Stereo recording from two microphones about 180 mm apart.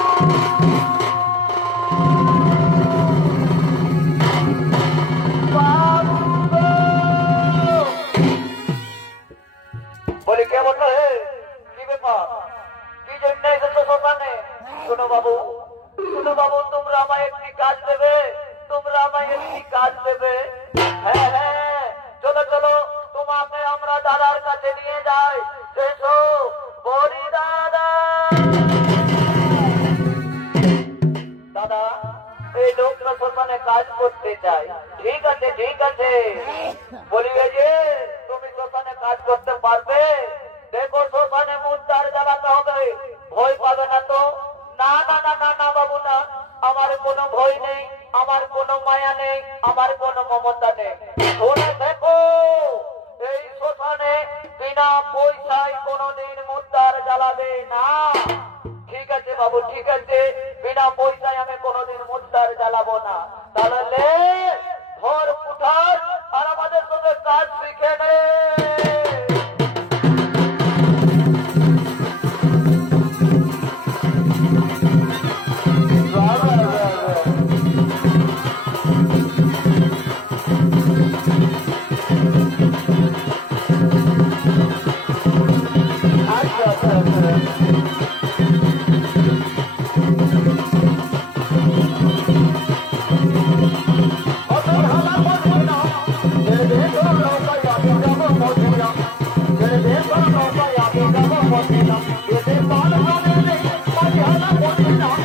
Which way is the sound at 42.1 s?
35° left (ahead or behind).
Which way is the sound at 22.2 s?
35° left (ahead or behind).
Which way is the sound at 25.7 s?
30° left (ahead or behind).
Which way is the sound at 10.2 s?
40° left (ahead or behind).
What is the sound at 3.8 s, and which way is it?
Music, 65° left (ahead or behind).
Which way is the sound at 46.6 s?
40° left (ahead or behind).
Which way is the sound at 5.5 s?
25° left (ahead or behind).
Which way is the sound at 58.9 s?
35° left (ahead or behind).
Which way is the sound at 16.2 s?
35° left (ahead or behind).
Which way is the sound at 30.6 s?
45° left (ahead or behind).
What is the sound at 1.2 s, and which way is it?
Music, 30° left (ahead or behind).